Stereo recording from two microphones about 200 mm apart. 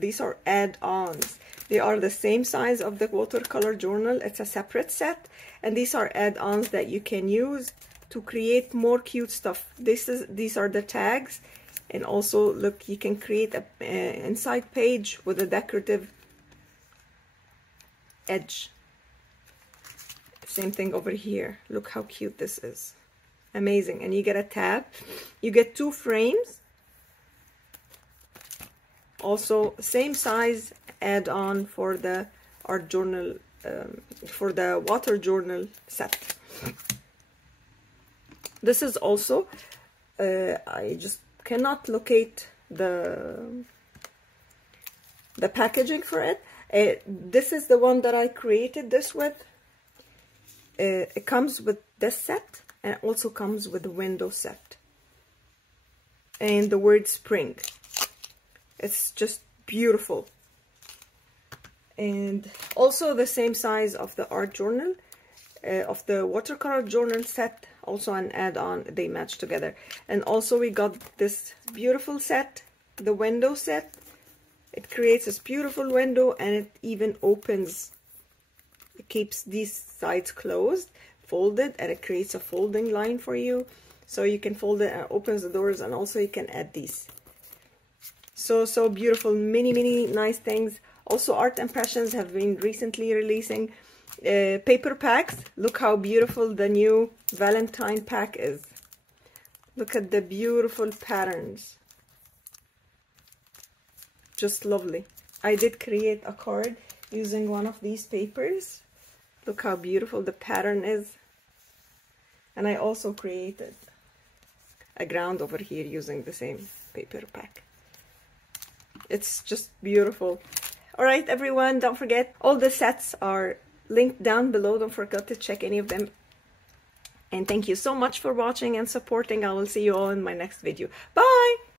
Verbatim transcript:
These are add-ons. They are the same size of the watercolor journal. It's a separate set, and these are add-ons that you can use to create more cute stuff. This is these are the tags, and also look, you can create a uh, inside page with a decorative edge. Same thing over here. Look how cute this is. Amazing. And you get a tab. You get two frames. Also same size add-on for the art journal, um, for the water journal set. This is also uh, I just cannot locate the the packaging for it. Uh, this is the one that I created this with. Uh, it comes with this set, and it also comes with the window set and the word spring. It's just beautiful. And also the same size of the art journal, uh, of the watercolor journal set, also an add-on. They match together. And also we got this beautiful set, the window set. It creates this beautiful window, and it even opens. It keeps these sides closed, folded, and it creates a folding line for you. So you can fold it and it opens the doors, and also you can add these. So, so beautiful. Many, many nice things. Also, Art Impressions have been recently releasing uh, paper packs. Look how beautiful the new Valentine pack is. Look at the beautiful patterns. Just lovely. I did create a card using one of these papers. Look how beautiful the pattern is. And I also created a ground over here using the same paper pack. It's just beautiful. All right, everyone, don't forget, all the sets are linked down below. Don't forget to check any of them. And thank you so much for watching and supporting. I will see you all in my next video. Bye!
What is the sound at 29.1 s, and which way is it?
Speech, centre (ahead or behind).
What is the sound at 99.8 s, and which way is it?
Speech, 10° left (ahead or behind).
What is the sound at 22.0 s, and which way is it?
Speech, centre (ahead or behind).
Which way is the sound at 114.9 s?
5° left (ahead or behind).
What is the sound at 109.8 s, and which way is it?
Speech, 5° left (ahead or behind).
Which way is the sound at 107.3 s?
25° right (ahead or behind).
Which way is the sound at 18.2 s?
Centre (ahead or behind).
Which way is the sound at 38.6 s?
Centre (ahead or behind).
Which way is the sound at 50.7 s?
10° left (ahead or behind).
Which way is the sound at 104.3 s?
10° left (ahead or behind).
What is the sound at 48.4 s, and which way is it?
Speech, 5° left (ahead or behind).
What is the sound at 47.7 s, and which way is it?
Speech, 20° left (ahead or behind).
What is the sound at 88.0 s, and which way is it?
Speech, centre (ahead or behind).